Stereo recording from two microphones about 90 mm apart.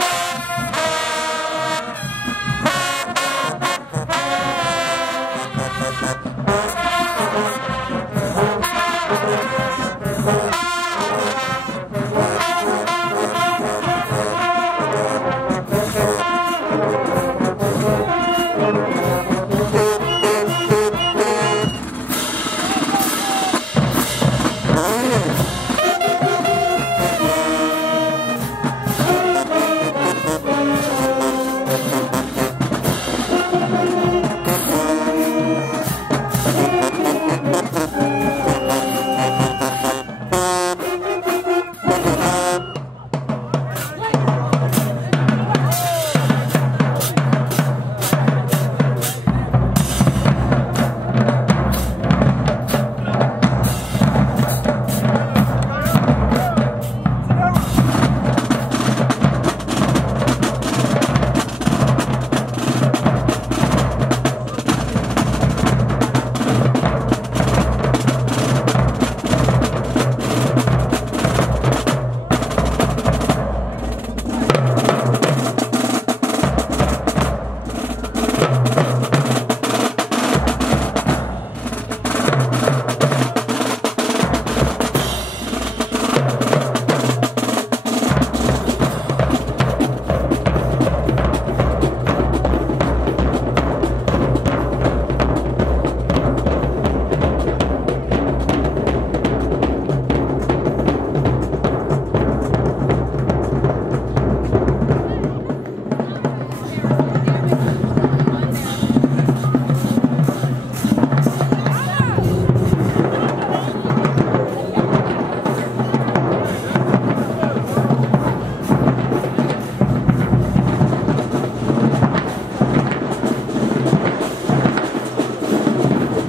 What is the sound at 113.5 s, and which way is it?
Music, 35° right (ahead or behind).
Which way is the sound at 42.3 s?
Centre (ahead or behind).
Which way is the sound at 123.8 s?
50° right (ahead or behind).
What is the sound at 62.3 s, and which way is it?
Percussion, 10° right (ahead or behind).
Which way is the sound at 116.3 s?
40° right (ahead or behind).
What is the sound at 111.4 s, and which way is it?
Music, 55° right (ahead or behind).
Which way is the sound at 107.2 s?
30° right (ahead or behind).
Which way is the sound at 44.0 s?
10° left (ahead or behind).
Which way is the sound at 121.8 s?
50° right (ahead or behind).